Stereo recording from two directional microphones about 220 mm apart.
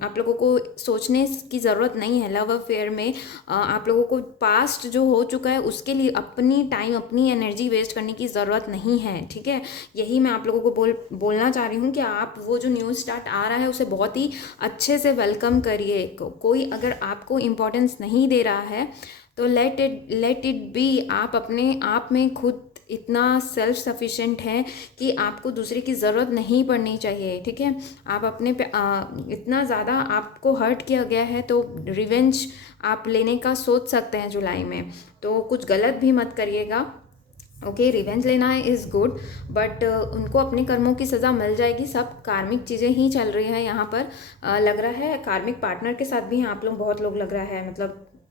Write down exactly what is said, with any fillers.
आप लोगों को सोचने की ज़रूरत नहीं है। लव अफेयर में आप लोगों को पास्ट जो हो चुका है उसके लिए अपनी टाइम अपनी एनर्जी वेस्ट करने की ज़रूरत नहीं है, ठीक है। यही मैं आप लोगों को बोल बोलना चाह रही हूँ कि आप वो जो न्यू स्टार्ट आ रहा है उसे बहुत ही अच्छे से वेलकम करिए। को, कोई अगर आपको इम्पोर्टेंस नहीं दे रहा है तो let it let it be. आप अपने आप में खुद इतना सेल्फ सफिशिएंट है कि आपको दूसरे की ज़रूरत नहीं पड़नी चाहिए, ठीक है। आप अपने पे आ, इतना ज़्यादा आपको हर्ट किया गया है तो रिवेंज आप लेने का सोच सकते हैं जुलाई में, तो कुछ गलत भी मत करिएगा। ओके, रिवेंज लेना है इज़ गुड, बट उनको अपने कर्मों की सज़ा मिल जाएगी। सब कार्मिक चीज़ें ही चल रही हैं यहाँ पर। आ, लग रहा है कार्मिक पार्टनर के साथ भी हैं आप लोग, बहुत लोग लग रहा है, मतलब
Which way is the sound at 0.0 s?
45° left (ahead or behind).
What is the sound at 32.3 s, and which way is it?
A woman's voice, 50° left (ahead or behind).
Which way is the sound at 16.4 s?
45° left (ahead or behind).